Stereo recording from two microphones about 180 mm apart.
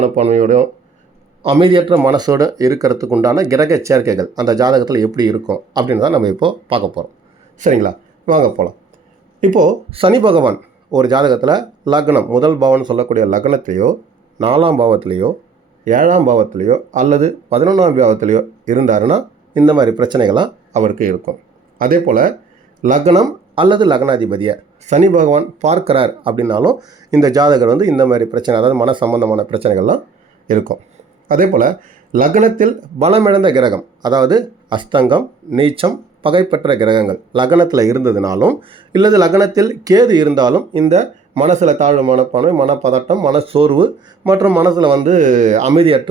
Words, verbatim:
மனப்பான்மையோடும் அமைதியற்ற மனசோடு இருக்கிறதுக்கு உண்டான கிரக சேர்க்கைகள் அந்த ஜாதகத்தில் எப்படி இருக்கும் அப்படின்னு தான் நம்ம இப்போது பார்க்க போகிறோம். சரிங்களா, வாங்க போகலாம். இப்போது சனி பகவான் ஒரு ஜாதகத்தில் லக்னம் முதல் பாவம்னு சொல்லக்கூடிய லக்னத்திலேயோ நாலாம் பாவத்திலேயோ ஏழாம் பாவத்திலேயோ அல்லது பதினொன்றாம் பாவத்திலேயோ இருந்தாருன்னா இந்த மாதிரி பிரச்சனைகள்லாம் அவருக்கு இருக்கும். அதே போல் லக்னம் அல்லது லக்னாதிபதியை சனி பகவான் பார்க்கிறார் அப்படின்னாலும் இந்த ஜாதகர் வந்து இந்த மாதிரி பிரச்சனை, அதாவது மன சம்பந்தமான பிரச்சனைகள்லாம் இருக்கும். அதே போல் லக்னத்தில் பலமிழந்த கிரகம், அதாவது அஸ்தங்கம், நீச்சம், பகைப்பற்ற கிரகங்கள் லக்னத்தில் இருந்ததுனாலும் இல்லது லக்னத்தில் கேது இருந்தாலும் இந்த மனசில் தாழ்வு மனப்பான்மை, மனப்பதட்டம், மனசோர்வு மற்றும் மனசில் வந்து அமைதியற்ற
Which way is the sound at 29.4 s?
30° right (ahead or behind).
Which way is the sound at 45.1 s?
45° right (ahead or behind).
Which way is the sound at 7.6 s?
50° right (ahead or behind).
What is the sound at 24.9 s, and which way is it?
Speech, 40° right (ahead or behind).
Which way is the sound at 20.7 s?
45° right (ahead or behind).